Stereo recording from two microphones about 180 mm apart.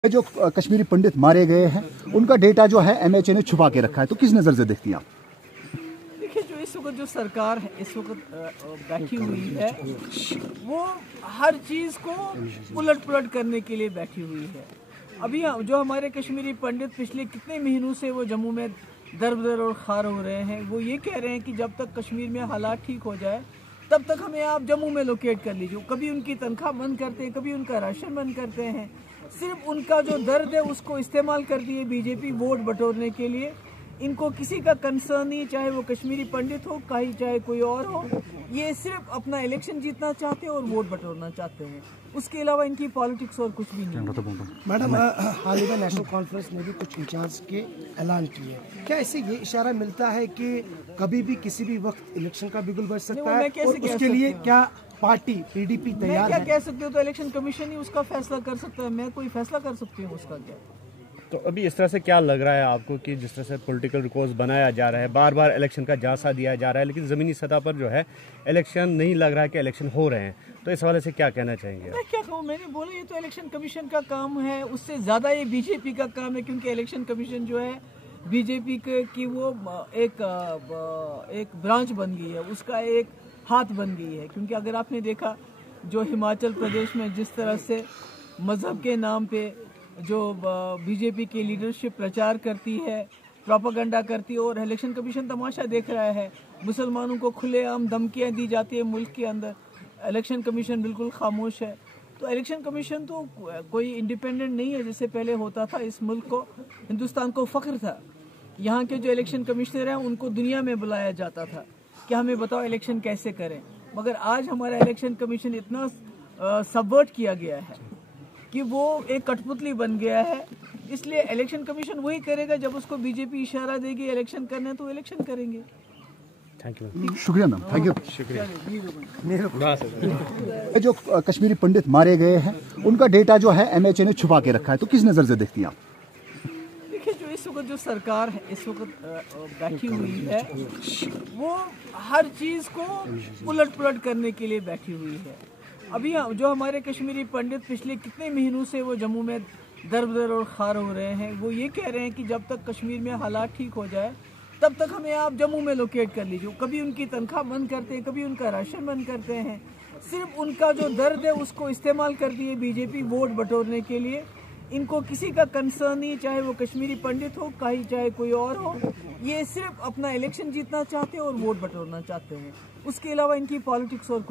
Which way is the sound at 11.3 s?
5° left (ahead or behind).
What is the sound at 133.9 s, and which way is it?
Speech, 35° right (ahead or behind).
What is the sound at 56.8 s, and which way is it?
Speech, 5° left (ahead or behind).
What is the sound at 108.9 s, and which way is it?
Speech, 5° left (ahead or behind).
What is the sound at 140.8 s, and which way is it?
Speech, 70° left (ahead or behind).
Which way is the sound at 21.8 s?
5° left (ahead or behind).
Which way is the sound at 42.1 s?
10° left (ahead or behind).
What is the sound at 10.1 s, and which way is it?
Speech, 70° left (ahead or behind).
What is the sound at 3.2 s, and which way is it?
Speech, 30° right (ahead or behind).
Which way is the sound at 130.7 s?
25° right (ahead or behind).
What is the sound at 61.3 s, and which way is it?
Speech, 65° left (ahead or behind).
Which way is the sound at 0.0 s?
25° right (ahead or behind).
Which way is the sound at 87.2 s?
10° left (ahead or behind).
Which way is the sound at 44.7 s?
55° right (ahead or behind).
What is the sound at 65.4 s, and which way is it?
Speech, 75° left (ahead or behind).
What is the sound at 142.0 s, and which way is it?
Speech, 5° left (ahead or behind).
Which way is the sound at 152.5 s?
5° left (ahead or behind).